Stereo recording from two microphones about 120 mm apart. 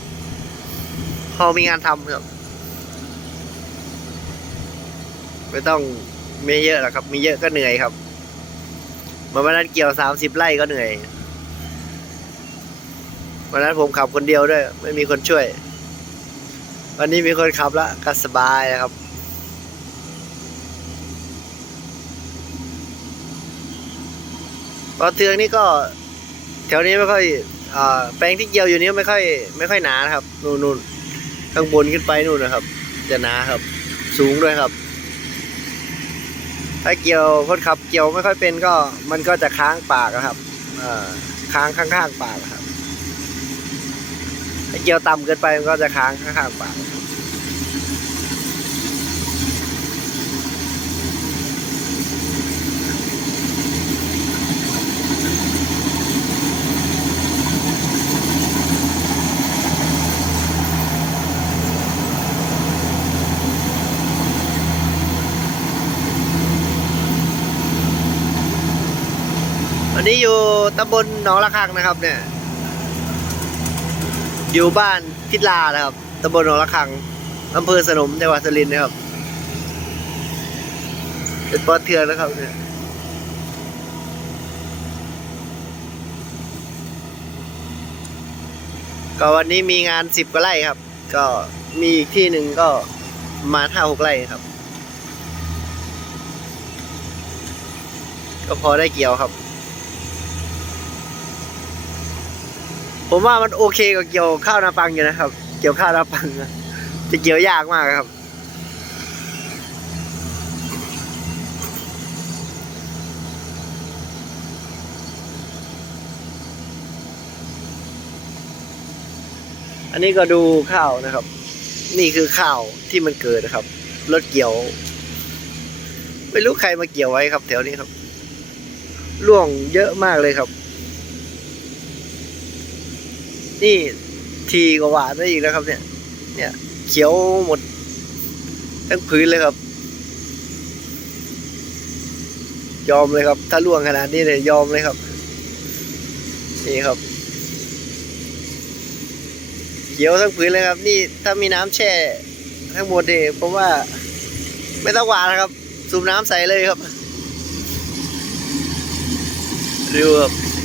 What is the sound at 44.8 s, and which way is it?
Speech, 10° left (ahead or behind).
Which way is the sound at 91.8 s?
25° left (ahead or behind).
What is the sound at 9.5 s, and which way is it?
Speech, 5° left (ahead or behind).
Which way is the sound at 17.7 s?
10° right (ahead or behind).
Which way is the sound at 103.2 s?
Centre (ahead or behind).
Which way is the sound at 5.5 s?
5° left (ahead or behind).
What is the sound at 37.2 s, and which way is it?
Speech, 5° left (ahead or behind).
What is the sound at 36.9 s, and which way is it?
Speech, 15° left (ahead or behind).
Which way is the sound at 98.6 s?
5° left (ahead or behind).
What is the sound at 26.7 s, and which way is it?
Speech, 5° left (ahead or behind).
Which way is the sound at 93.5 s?
10° left (ahead or behind).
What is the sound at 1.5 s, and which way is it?
Speech, 5° left (ahead or behind).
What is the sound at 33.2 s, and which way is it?
Speech, 10° right (ahead or behind).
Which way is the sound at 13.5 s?
Centre (ahead or behind).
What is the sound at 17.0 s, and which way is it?
Speech, 5° left (ahead or behind).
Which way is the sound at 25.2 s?
Centre (ahead or behind).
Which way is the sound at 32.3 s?
25° right (ahead or behind).